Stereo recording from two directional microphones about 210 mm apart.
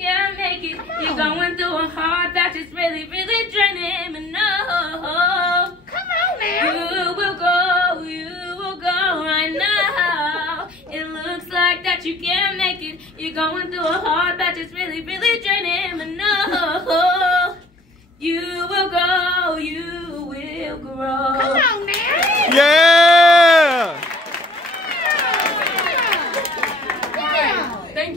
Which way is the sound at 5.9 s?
40° left (ahead or behind).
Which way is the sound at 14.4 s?
Centre (ahead or behind).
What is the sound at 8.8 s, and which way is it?
Singing, centre (ahead or behind).